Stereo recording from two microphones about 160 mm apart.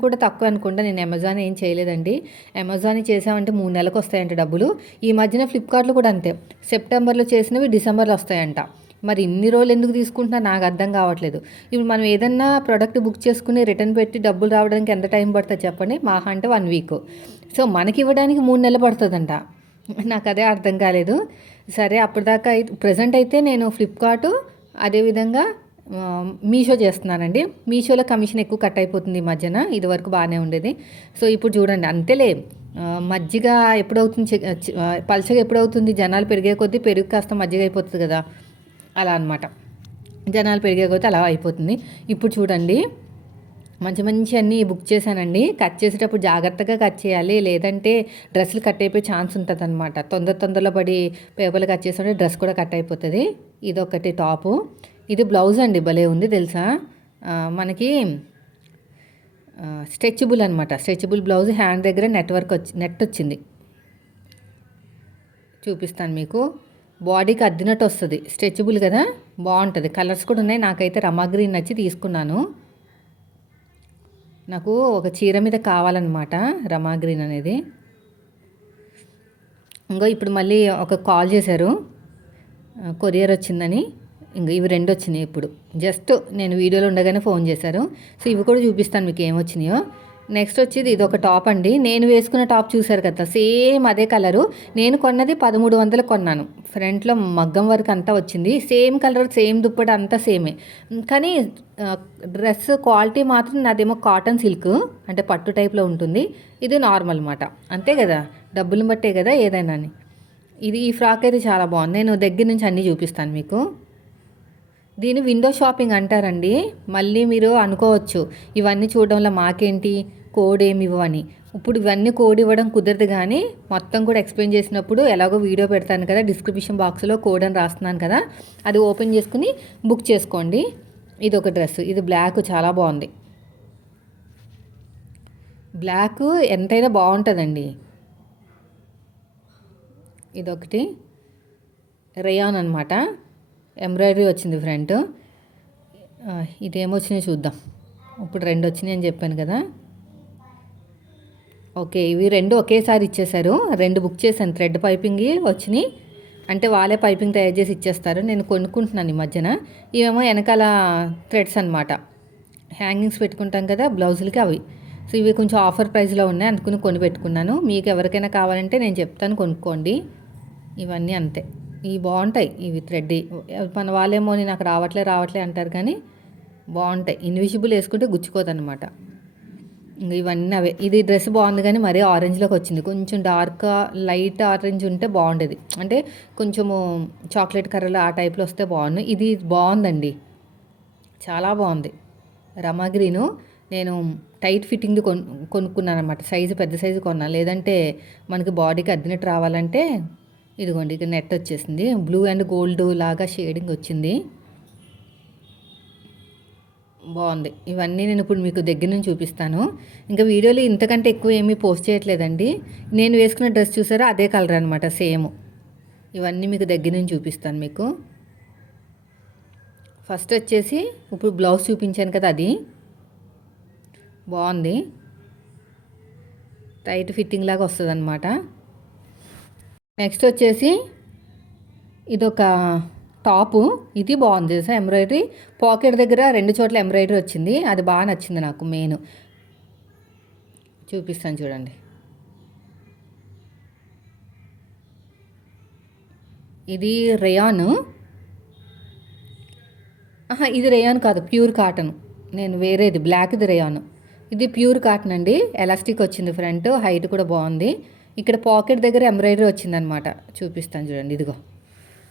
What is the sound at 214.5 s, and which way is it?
A woman's voice, 45° right (ahead or behind).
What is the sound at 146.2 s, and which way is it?
A woman's voice, 40° right (ahead or behind).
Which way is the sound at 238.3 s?
35° right (ahead or behind).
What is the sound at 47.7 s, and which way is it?
A woman's voice, 35° right (ahead or behind).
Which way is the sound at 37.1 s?
35° right (ahead or behind).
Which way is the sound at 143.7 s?
35° right (ahead or behind).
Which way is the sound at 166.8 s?
35° right (ahead or behind).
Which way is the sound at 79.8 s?
30° right (ahead or behind).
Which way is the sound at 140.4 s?
35° right (ahead or behind).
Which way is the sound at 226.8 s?
45° right (ahead or behind).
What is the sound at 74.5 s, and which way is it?
A woman's voice, 35° right (ahead or behind).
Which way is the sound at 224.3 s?
50° right (ahead or behind).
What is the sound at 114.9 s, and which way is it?
A woman's voice, 35° right (ahead or behind).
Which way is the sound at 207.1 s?
35° right (ahead or behind).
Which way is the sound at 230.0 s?
35° right (ahead or behind).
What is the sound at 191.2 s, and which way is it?
A woman's voice, 40° right (ahead or behind).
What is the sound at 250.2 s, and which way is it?
A woman's voice, 40° right (ahead or behind).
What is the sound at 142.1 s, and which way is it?
A woman's voice, 35° right (ahead or behind).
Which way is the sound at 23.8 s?
35° right (ahead or behind).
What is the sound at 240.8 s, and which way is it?
A woman's voice, 35° right (ahead or behind).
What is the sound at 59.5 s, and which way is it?
A woman's voice, 35° right (ahead or behind).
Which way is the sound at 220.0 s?
50° right (ahead or behind).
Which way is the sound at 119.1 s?
35° right (ahead or behind).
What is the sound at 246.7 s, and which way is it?
A woman's voice, 40° right (ahead or behind).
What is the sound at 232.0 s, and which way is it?
A woman's voice, 35° right (ahead or behind).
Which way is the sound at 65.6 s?
35° right (ahead or behind).